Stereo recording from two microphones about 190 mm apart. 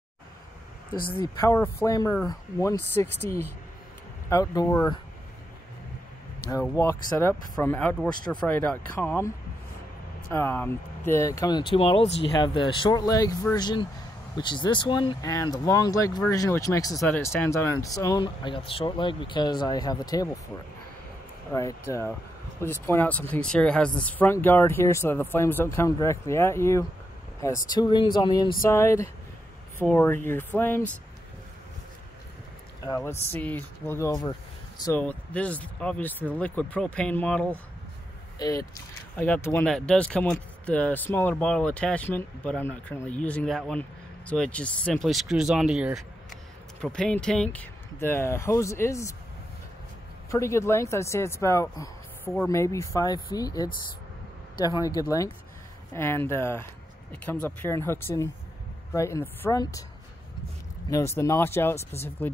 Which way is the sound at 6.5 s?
15° left (ahead or behind).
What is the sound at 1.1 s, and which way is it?
Speech, 15° left (ahead or behind).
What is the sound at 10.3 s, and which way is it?
Speech, 10° left (ahead or behind).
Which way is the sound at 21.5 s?
15° left (ahead or behind).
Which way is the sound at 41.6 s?
5° left (ahead or behind).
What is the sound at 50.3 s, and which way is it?
Speech, 15° left (ahead or behind).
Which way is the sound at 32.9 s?
15° left (ahead or behind).